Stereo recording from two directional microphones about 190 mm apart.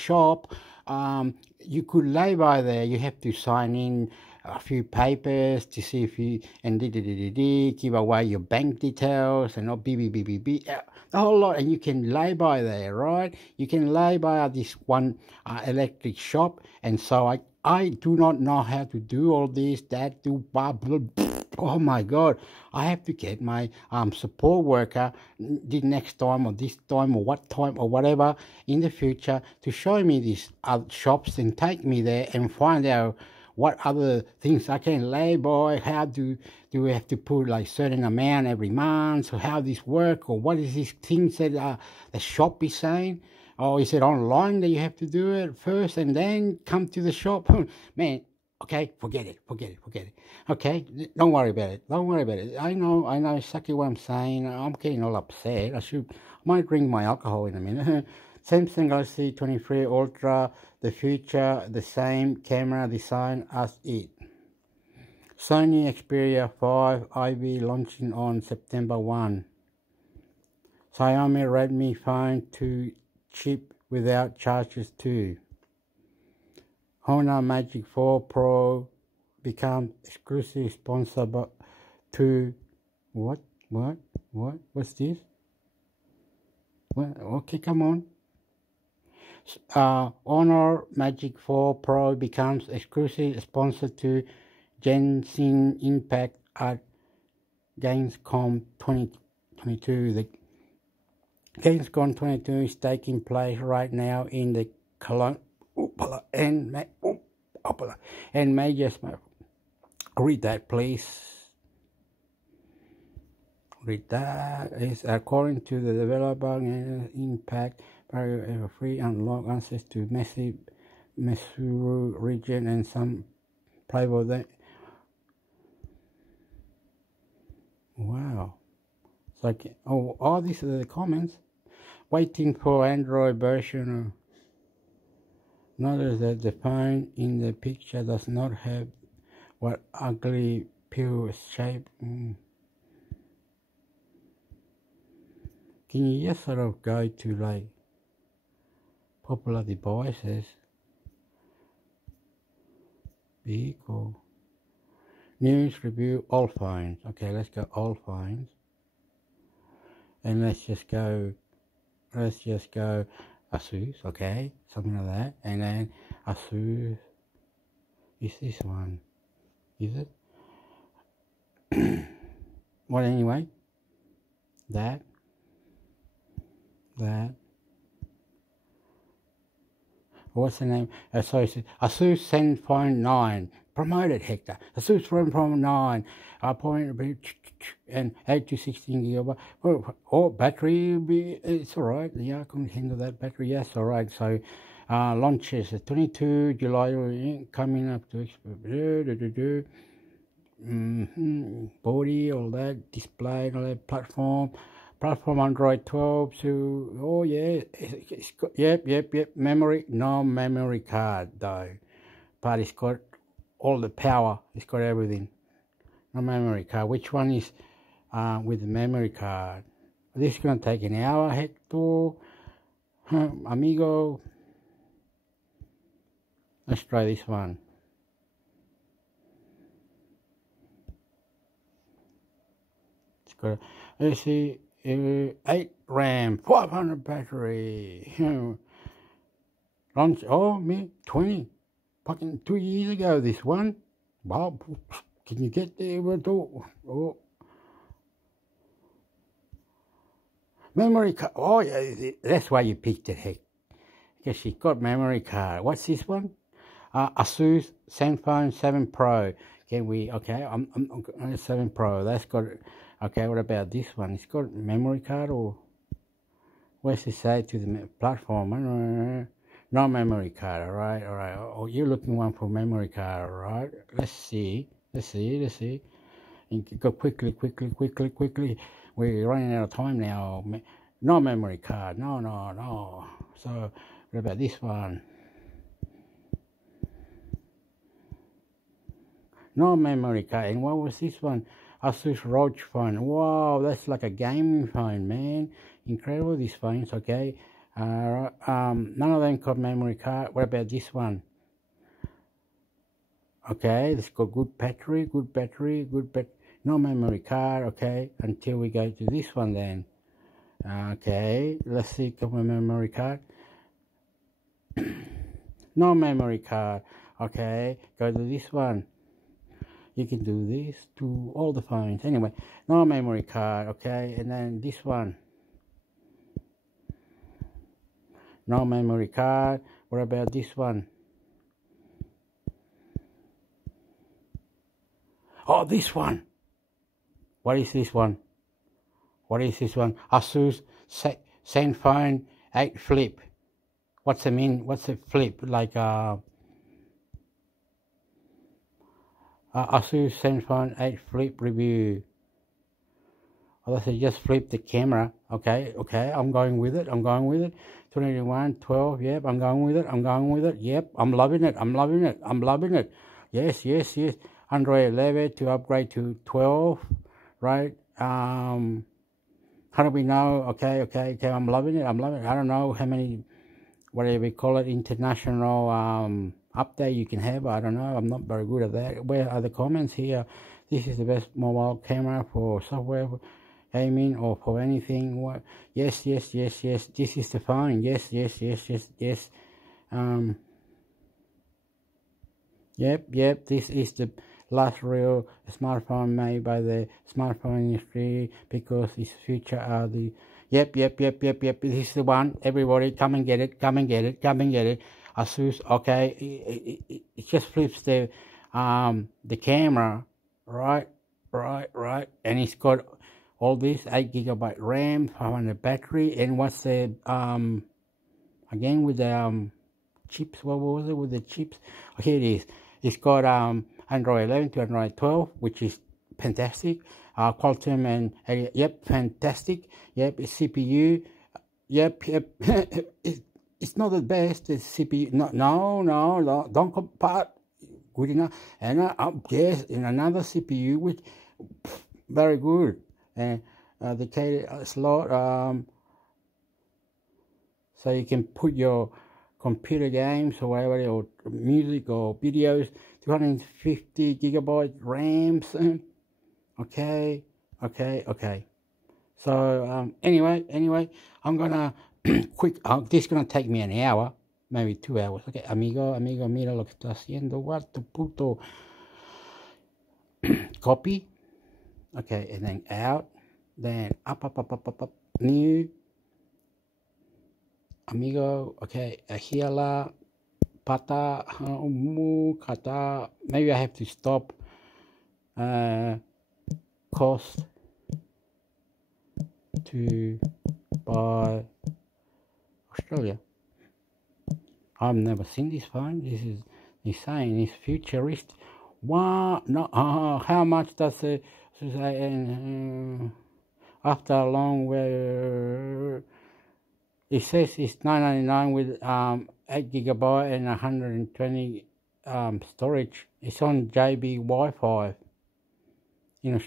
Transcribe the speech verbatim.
shop. Um, you could lay by there. You have to sign in a few papers to see if you and d d d d d give away your bank details and not b b b b b a whole lot, and you can lay by there, right? You can lay by this one uh, electric shop, and so I I do not know how to do all this, that, do blah blah. blah. Oh my God, I have to get my um, support worker the next time or this time or what time or whatever in the future to show me these other shops and take me there and find out what other things I can lay by, how do, do we have to put like certain amount every month, or how this work, or what is these things that uh, the shop is saying. Or is it online that you have to do it first and then come to the shop? Man, okay, forget it, forget it, forget it. Okay, don't worry about it, don't worry about it. I know, I know exactly what I'm saying. I'm getting all upset. I should, I might drink my alcohol in a minute. Samsung Galaxy twenty-three Ultra, the future, the same camera design as it. Sony Xperia five I V launching on September first. Xiaomi Redmi Phone two chip without chargers too. Honor Magic four Pro becomes exclusive sponsor to what? What? What? What's this? What? Okay, come on. Uh, Honor Magic four Pro becomes exclusive sponsor to Genshin Impact at Gamescom twenty twenty-two. The Gamescom twenty-two is taking place right now in the Cologne and and major. Read that, please. Read that. It's according to the developer Impact. Free unlock access to massive Mesuru region and some private that. Wow. It's like, oh, all these are the comments. Waiting for Android version. Notice that the phone in the picture does not have what ugly pill shape. Mm. Can you just sort of go to like popular devices, vehicle, news, review, all phones. Okay, let's go all phones, and let's just go, let's just go Asus, okay, something like that, and then Asus is this one, is it? Well, anyway, that, that. What's the name? Uh, so it's Asus Zenfone nine. Promoted, Hector. Asus Zenfone nine. Uh, point and eight to sixteen gigabyte. Oh, oh, battery, be, it's alright. Yeah, I can handle that battery. Yes, alright. So, uh, launches twenty-second of July, coming up to expert. Mm-hmm. Body, all that, display, all that, platform. Platform Android twelve, so, oh yeah, it's, it's got, yep, yep, yep, memory, no memory card though, but it's got all the power, it's got everything, no memory card. Which one is uh, with the memory card? This is going to take an hour, Hector, huh, amigo. Let's try this one. It's got, let's see. Uh, eight RAM, five hundred battery. Launch, oh me, twenty, fucking two years ago. This one, wow. Can you get there? Oh, memory card. Oh yeah, that's why you picked it, heck. Because she got memory card. What's this one? Uh, Asus Zenfone seven Pro. Can we? Okay, I'm, I'm, I'm seven Pro. That's got. Okay, what about this one? It's got memory card or Where's the side to the platform? No memory card, all right, all right. Oh, you're looking one for memory card, all right. Let's see, let's see, let's see. And go quickly, quickly, quickly, quickly. We're running out of time now. No memory card, no, no, no. So, what about this one? No memory card. And what was this one? Asus ROG phone. Wow, that's like a gaming phone, man. Incredible, these phones, okay. Uh, um, none of them got memory card. What about this one? Okay, it's got good battery, good battery, good bat. No memory card, okay. Until we go to this one then. Okay, let's see, got my memory card. No memory card. Okay, go to this one. You can do this to all the phones. Anyway, no memory card, okay. And then this one. No memory card. What about this one? Oh, this one. What is this one? What is this one? Asus ZenFone eight Flip. What's it mean? What's a flip? Like uh, uh Asus ZenFone eight Flip review. Oh, let's say just flip the camera. Okay, okay. I'm going with it. I'm going with it. twenty-one, twelve, yep, I'm going with it, I'm going with it, yep, I'm loving it, I'm loving it, I'm loving it, yes, yes, yes, Android eleven to upgrade to twelve, right, um, how do we know, okay, okay, okay, I'm loving it, I'm loving it, I don't know how many, whatever we call it, international, um, update you can have, I don't know, I'm not very good at that. Where are the comments here? This is the best mobile camera for software, gaming or for anything. What? Yes, yes, yes, yes. This is the phone. Yes, yes, yes, yes, yes. Um. Yep, yep. This is the last real smartphone made by the smartphone industry because its future are the. Yep, yep, yep, yep, yep. This is the one. Everybody, come and get it. Come and get it. Come and get it. Asus. Okay. It, it, it just flips the um the camera, right, right, right, and it's got all this eight gigabyte RAM, five hundred battery, and what's the um again with the um chips? What was it with the chips? Oh, here it is. It's got um Android eleven to Android twelve, which is fantastic. Uh, Qualcomm and uh, yep, fantastic. Yep, it's C P U. Yep, yep. it, it's not the best. It's C P U. No, no, no, no don't compare. Good enough. And uh, uh, yes, in another C P U, which very good. And uh, the K slot, um, so you can put your computer games or whatever, or music or videos. two hundred fifty gigabyte RAMs. Okay, okay, okay. So um, anyway, anyway, I'm gonna quick. Uh, this is gonna take me an hour, maybe two hours. Okay, amigo, amigo, mira lo que estoy haciendo. What the puto copy. Okay, and then out, then up, up, up, up, up, up, new, amigo, okay, ahiala, pata, umu, kata, maybe I have to stop, uh, cost to buy Australia. I've never seen this phone. This is insane, it's futuristic. Wow, no, uh, how much does it? And uh, after a long way, it says it's nine ninety-nine with um eight gigabyte and one hundred twenty um storage. It's on J B Wi-Fi in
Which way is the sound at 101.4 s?
10° right (ahead or behind).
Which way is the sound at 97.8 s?
10° right (ahead or behind).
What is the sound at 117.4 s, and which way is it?
Speech, 10° right (ahead or behind).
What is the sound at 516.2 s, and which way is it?
Speech, 10° right (ahead or behind).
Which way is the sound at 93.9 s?
5° right (ahead or behind).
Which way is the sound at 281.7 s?
10° right (ahead or behind).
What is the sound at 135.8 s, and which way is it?
Speech, 5° right (ahead or behind).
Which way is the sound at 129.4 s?
10° right (ahead or behind).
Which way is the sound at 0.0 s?
Centre (ahead or behind).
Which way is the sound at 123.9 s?
10° right (ahead or behind).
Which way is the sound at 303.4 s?
10° right (ahead or behind).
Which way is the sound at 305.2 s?
10° right (ahead or behind).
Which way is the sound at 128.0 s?
10° right (ahead or behind).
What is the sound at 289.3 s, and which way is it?
Speech, 10° right (ahead or behind).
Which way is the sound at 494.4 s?
10° right (ahead or behind).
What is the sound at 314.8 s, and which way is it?
Speech, 5° right (ahead or behind).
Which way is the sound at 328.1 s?
10° right (ahead or behind).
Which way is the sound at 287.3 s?
Centre (ahead or behind).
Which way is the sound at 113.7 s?
10° right (ahead or behind).